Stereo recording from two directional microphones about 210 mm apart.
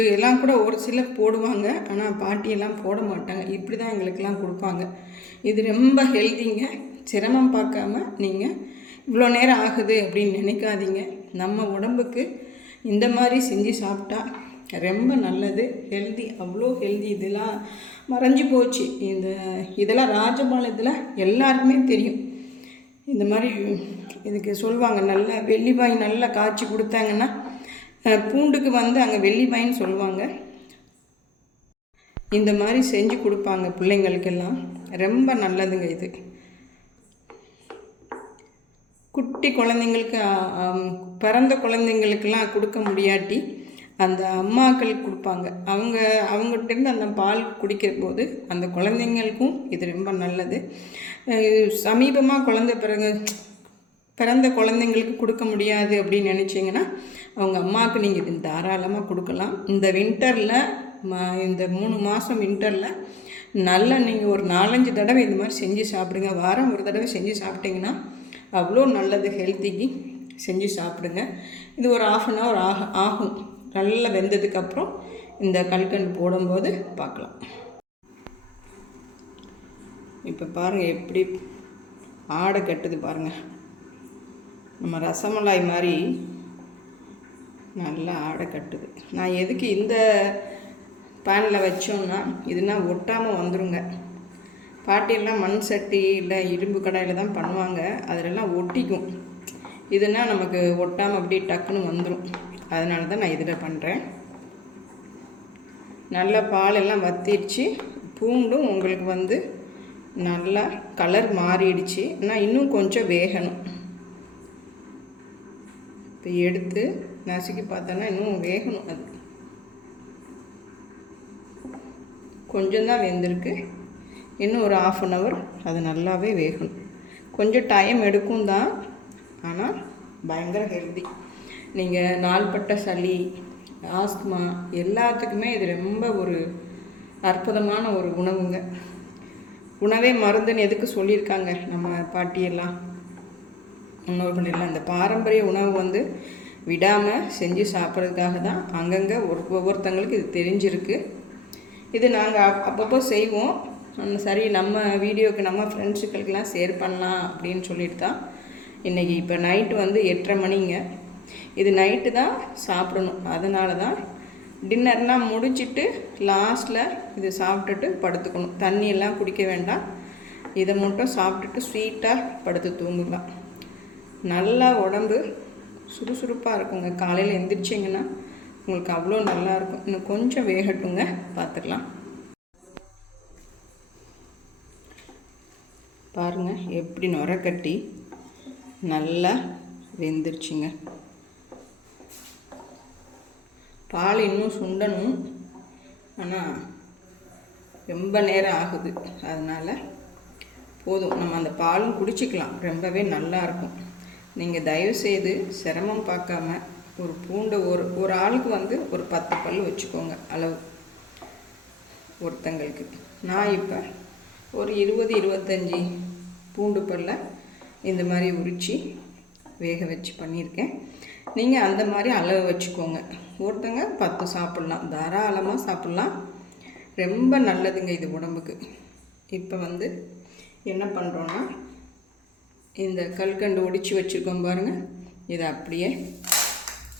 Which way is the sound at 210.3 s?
45° left (ahead or behind).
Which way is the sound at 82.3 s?
35° left (ahead or behind).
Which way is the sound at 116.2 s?
40° left (ahead or behind).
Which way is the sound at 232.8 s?
45° left (ahead or behind).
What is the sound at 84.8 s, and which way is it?
Speech, 35° left (ahead or behind).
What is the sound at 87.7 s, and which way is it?
Speech, 40° left (ahead or behind).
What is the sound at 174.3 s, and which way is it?
Speech, 40° left (ahead or behind).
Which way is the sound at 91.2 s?
40° left (ahead or behind).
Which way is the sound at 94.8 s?
45° left (ahead or behind).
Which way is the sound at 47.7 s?
40° left (ahead or behind).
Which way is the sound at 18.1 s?
35° left (ahead or behind).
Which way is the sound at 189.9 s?
35° left (ahead or behind).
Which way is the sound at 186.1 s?
35° left (ahead or behind).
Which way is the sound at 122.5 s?
40° left (ahead or behind).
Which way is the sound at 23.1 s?
40° left (ahead or behind).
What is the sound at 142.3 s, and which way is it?
Speech, 40° left (ahead or behind).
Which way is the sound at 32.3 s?
40° left (ahead or behind).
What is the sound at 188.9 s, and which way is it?
Speech, 35° left (ahead or behind).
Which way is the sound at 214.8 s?
40° left (ahead or behind).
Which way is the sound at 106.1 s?
40° left (ahead or behind).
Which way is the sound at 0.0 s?
40° left (ahead or behind).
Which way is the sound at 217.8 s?
45° left (ahead or behind).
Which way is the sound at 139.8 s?
40° left (ahead or behind).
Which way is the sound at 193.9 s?
45° left (ahead or behind).